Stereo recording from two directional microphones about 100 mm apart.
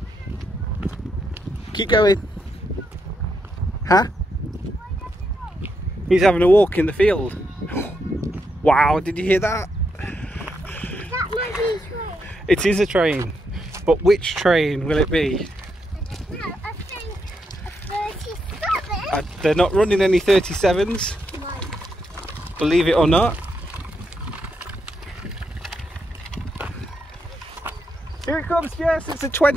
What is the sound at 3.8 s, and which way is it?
Speech, 40° left (ahead or behind).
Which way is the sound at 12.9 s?
5° right (ahead or behind).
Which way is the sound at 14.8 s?
5° left (ahead or behind).